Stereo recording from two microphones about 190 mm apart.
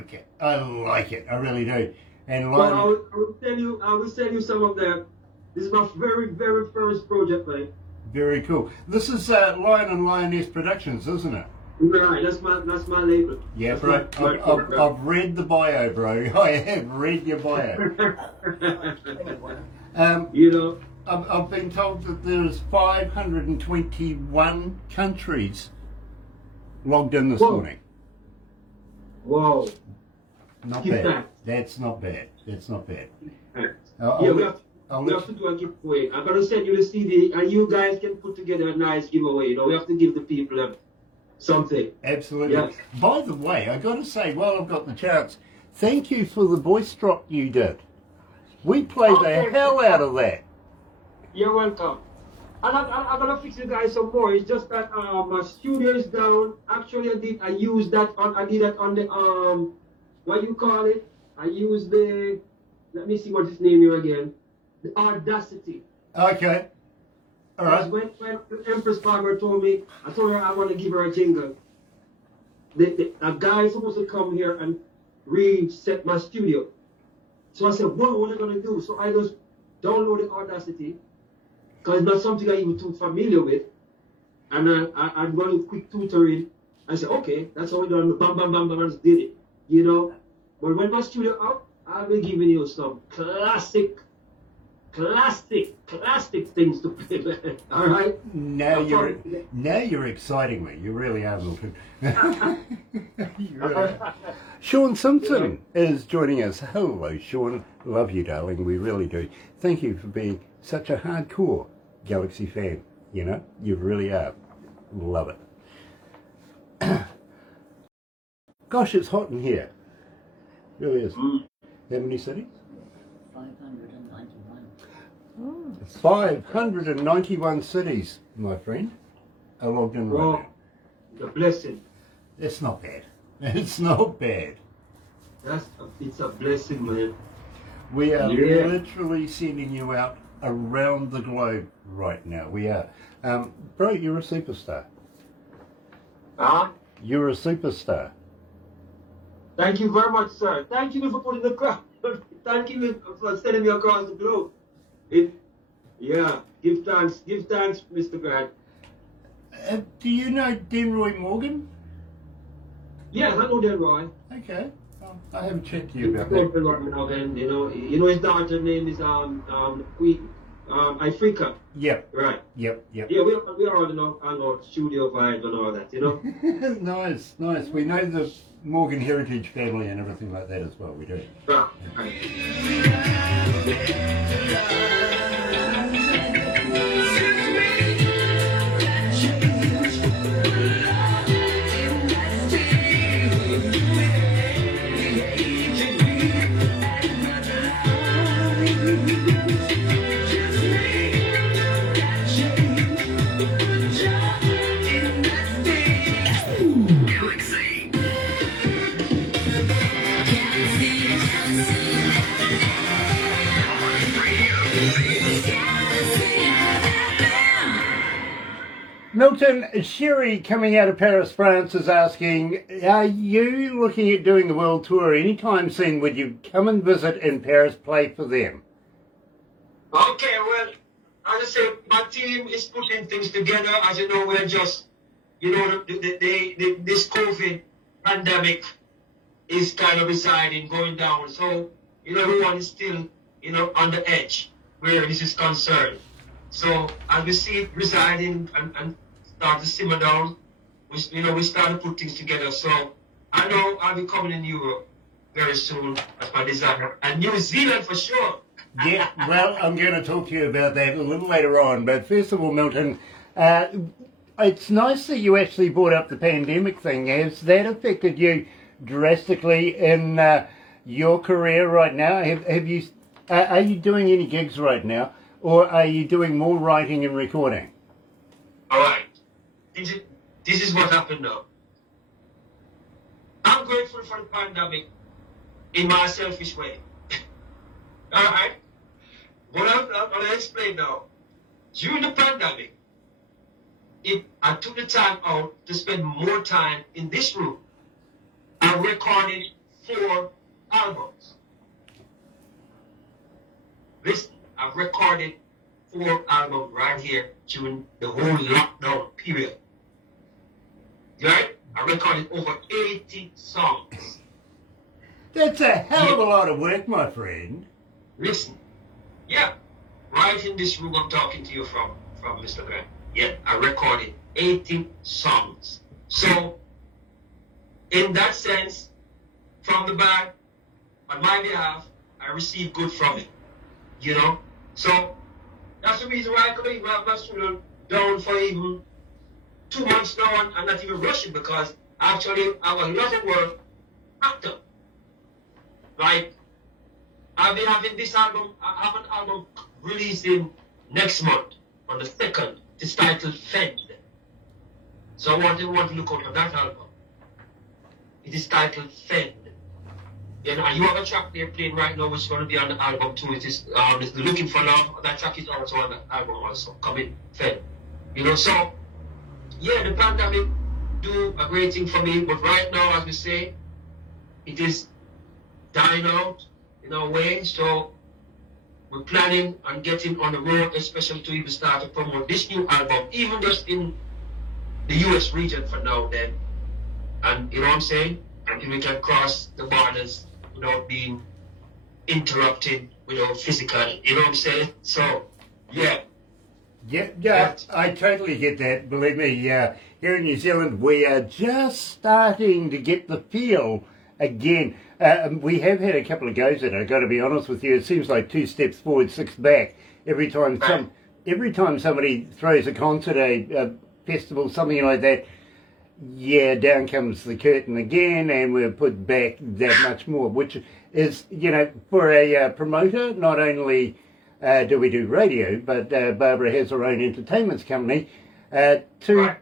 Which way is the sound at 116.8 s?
Centre (ahead or behind).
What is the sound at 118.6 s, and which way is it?
Speech, 5° right (ahead or behind).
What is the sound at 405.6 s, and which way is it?
Speech, centre (ahead or behind).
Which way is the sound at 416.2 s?
Centre (ahead or behind).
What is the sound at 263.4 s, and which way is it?
Speech, 15° right (ahead or behind).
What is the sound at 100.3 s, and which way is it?
Speech, 55° right (ahead or behind).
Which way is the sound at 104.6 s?
5° right (ahead or behind).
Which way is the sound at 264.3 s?
Centre (ahead or behind).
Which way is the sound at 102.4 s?
45° right (ahead or behind).